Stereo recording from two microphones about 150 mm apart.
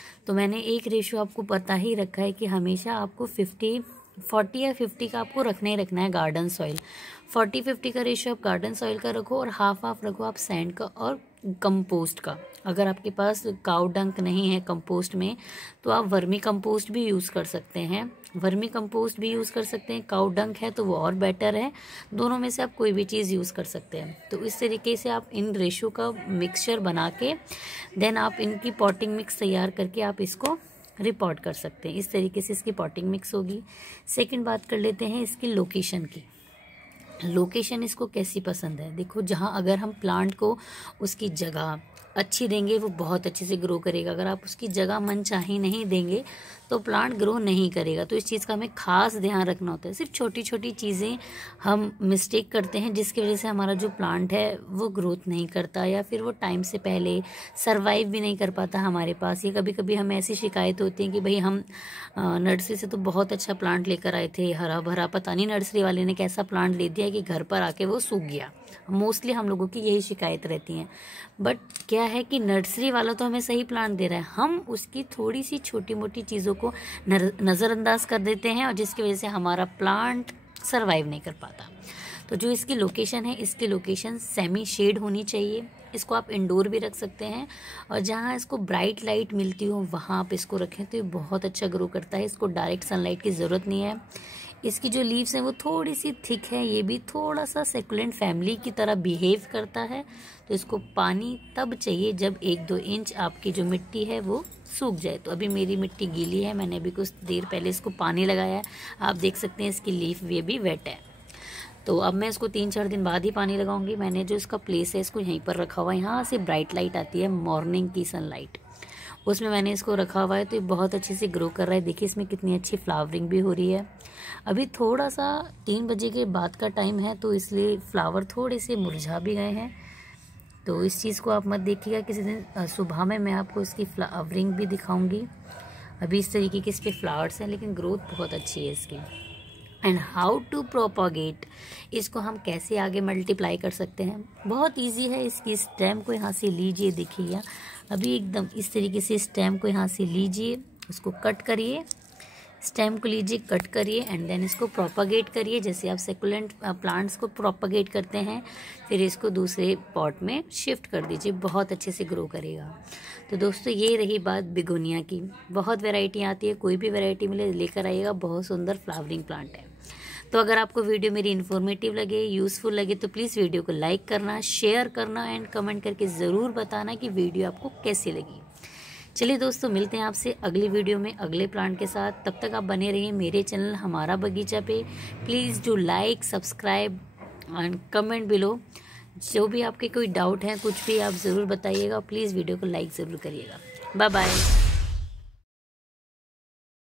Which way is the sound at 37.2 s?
5° right (ahead or behind).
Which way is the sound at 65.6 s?
Centre (ahead or behind).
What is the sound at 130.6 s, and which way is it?
Speech, 5° right (ahead or behind).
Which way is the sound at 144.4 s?
30° right (ahead or behind).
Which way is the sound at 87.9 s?
5° right (ahead or behind).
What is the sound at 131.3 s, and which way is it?
A woman's voice, 5° right (ahead or behind).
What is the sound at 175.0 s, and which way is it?
A woman's voice, 5° right (ahead or behind).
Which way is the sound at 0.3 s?
5° right (ahead or behind).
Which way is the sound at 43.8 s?
5° right (ahead or behind).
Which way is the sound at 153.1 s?
Centre (ahead or behind).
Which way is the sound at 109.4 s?
Centre (ahead or behind).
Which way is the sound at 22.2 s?
Centre (ahead or behind).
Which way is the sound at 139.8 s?
15° right (ahead or behind).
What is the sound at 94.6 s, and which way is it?
A woman's voice, 20° right (ahead or behind).